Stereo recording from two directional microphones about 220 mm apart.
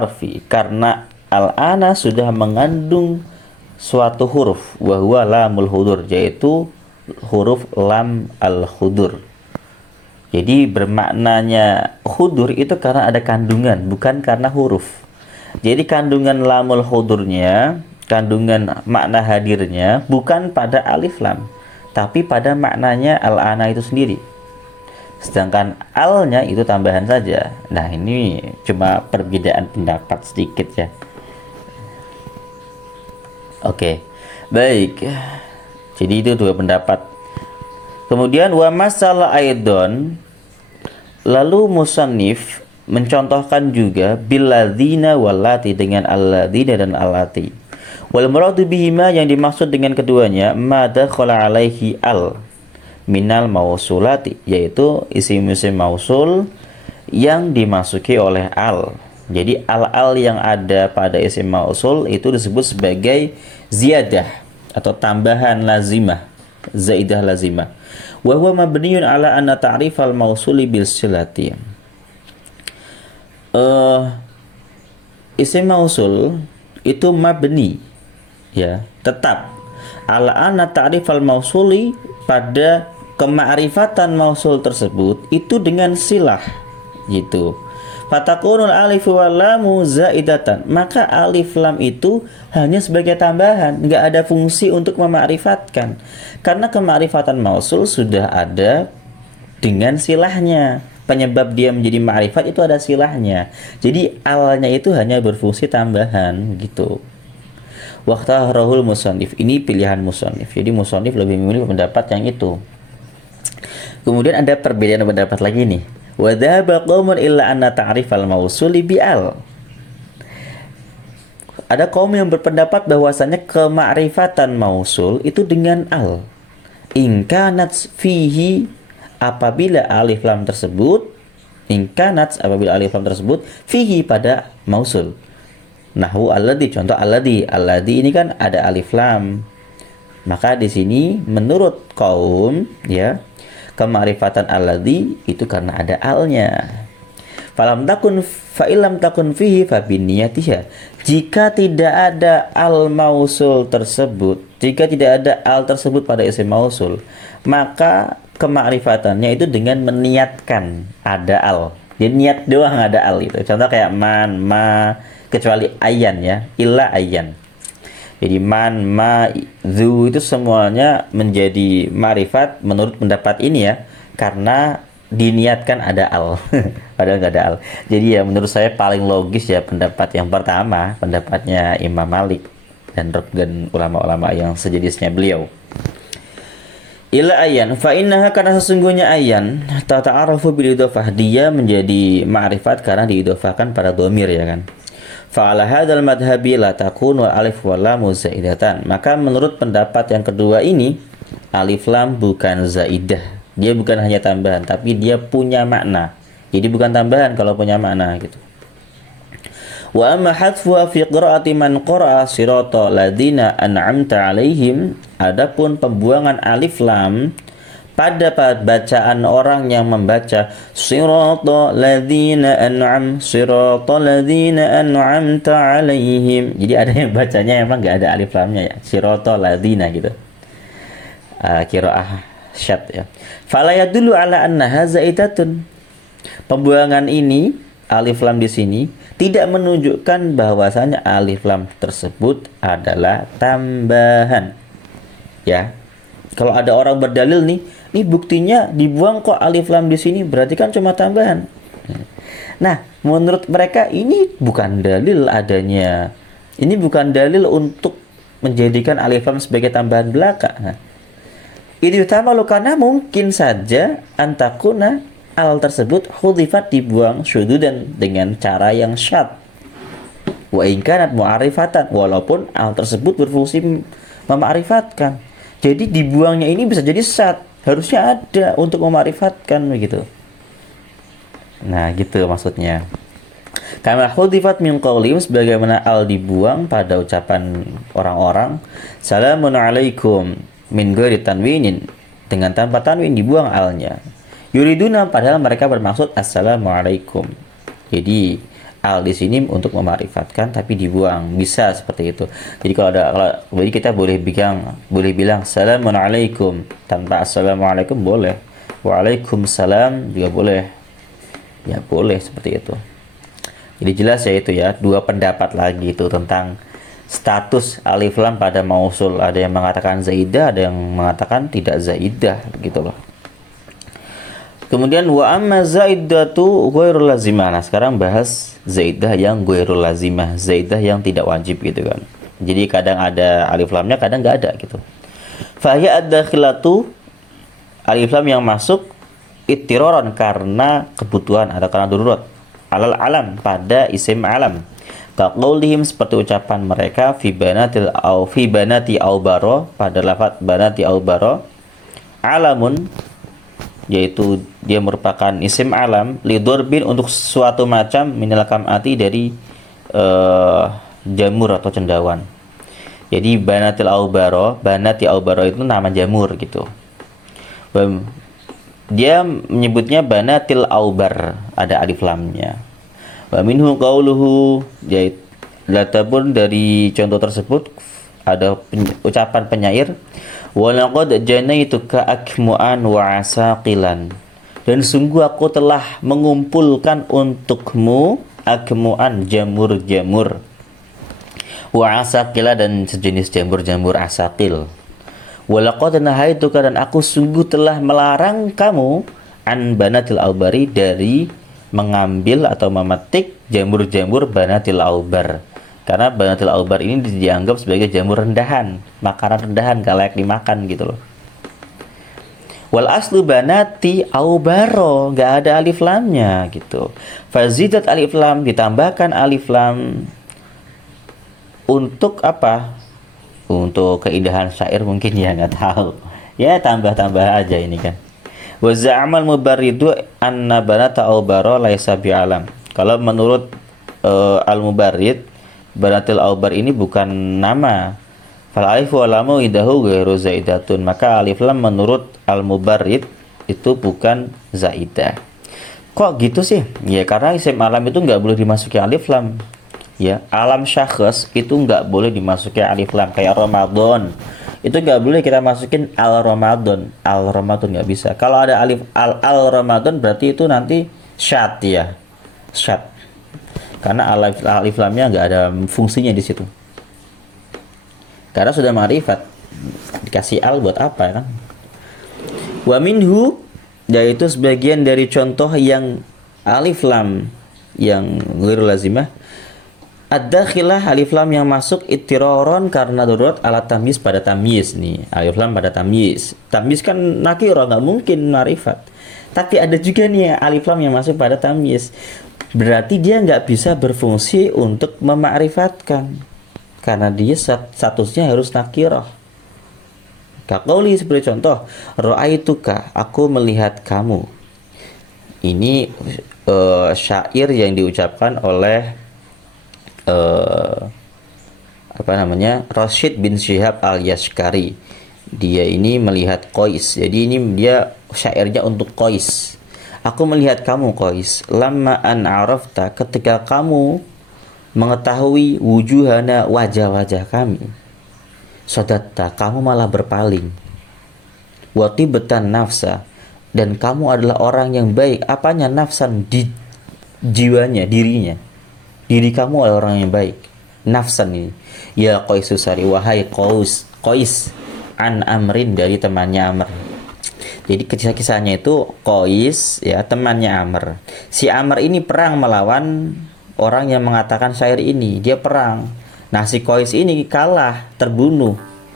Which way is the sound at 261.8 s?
45° left (ahead or behind).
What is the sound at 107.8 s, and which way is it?
Speech, 50° left (ahead or behind).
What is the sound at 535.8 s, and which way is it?
Speech, 50° left (ahead or behind).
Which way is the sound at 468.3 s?
45° left (ahead or behind).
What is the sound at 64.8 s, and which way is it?
Speech, 60° left (ahead or behind).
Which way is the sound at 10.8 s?
35° left (ahead or behind).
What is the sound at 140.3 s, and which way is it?
Speech, 45° left (ahead or behind).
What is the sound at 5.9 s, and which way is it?
Speech, 40° left (ahead or behind).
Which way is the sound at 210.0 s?
50° left (ahead or behind).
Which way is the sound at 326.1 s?
35° left (ahead or behind).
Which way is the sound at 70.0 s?
65° left (ahead or behind).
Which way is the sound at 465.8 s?
50° left (ahead or behind).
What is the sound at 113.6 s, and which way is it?
Speech, 50° left (ahead or behind).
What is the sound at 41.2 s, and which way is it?
Speech, 35° left (ahead or behind).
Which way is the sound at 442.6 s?
35° left (ahead or behind).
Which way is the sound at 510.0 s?
45° left (ahead or behind).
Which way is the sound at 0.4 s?
30° left (ahead or behind).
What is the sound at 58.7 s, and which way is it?
Speech, 10° left (ahead or behind).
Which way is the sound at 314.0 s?
45° left (ahead or behind).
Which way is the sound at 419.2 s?
35° left (ahead or behind).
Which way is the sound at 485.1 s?
55° left (ahead or behind).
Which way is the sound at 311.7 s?
40° left (ahead or behind).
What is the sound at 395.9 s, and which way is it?
A man's voice, 40° left (ahead or behind).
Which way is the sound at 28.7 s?
40° left (ahead or behind).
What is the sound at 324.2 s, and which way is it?
Speech, 40° left (ahead or behind).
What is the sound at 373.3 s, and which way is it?
Speech, 35° left (ahead or behind).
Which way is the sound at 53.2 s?
35° left (ahead or behind).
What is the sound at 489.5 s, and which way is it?
Speech, 55° left (ahead or behind).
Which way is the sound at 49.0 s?
30° left (ahead or behind).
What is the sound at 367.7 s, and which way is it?
Speech, 30° left (ahead or behind).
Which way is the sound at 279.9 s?
45° left (ahead or behind).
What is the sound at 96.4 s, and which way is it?
Speech, 50° left (ahead or behind).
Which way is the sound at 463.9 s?
50° left (ahead or behind).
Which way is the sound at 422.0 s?
35° left (ahead or behind).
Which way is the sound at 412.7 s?
40° left (ahead or behind).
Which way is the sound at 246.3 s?
50° left (ahead or behind).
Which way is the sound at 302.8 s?
45° left (ahead or behind).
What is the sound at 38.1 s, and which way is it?
Speech, 35° left (ahead or behind).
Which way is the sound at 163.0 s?
45° left (ahead or behind).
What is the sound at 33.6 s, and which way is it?
Speech, 35° left (ahead or behind).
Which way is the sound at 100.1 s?
55° left (ahead or behind).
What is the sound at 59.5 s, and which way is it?
Speech, 35° left (ahead or behind).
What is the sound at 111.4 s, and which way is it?
Speech, 25° left (ahead or behind).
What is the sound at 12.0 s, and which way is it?
Speech, 25° left (ahead or behind).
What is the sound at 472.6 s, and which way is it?
Speech, 55° left (ahead or behind).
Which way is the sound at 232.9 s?
45° left (ahead or behind).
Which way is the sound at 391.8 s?
40° left (ahead or behind).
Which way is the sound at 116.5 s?
50° left (ahead or behind).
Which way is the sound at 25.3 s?
40° left (ahead or behind).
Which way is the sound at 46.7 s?
40° left (ahead or behind).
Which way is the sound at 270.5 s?
45° left (ahead or behind).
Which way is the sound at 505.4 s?
45° left (ahead or behind).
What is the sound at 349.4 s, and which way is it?
Speech, 35° left (ahead or behind).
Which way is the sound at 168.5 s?
45° left (ahead or behind).